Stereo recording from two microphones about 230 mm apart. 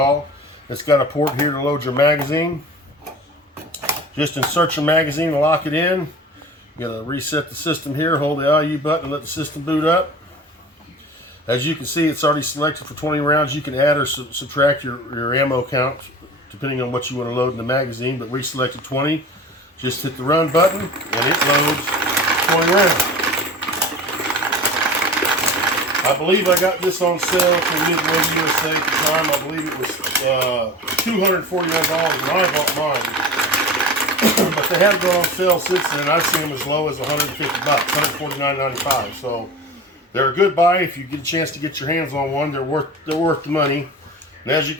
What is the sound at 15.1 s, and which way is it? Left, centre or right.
Speech, centre.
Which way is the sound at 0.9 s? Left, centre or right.
Centre.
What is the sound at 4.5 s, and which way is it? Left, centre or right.
Speech, centre.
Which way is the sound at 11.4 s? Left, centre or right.
Centre.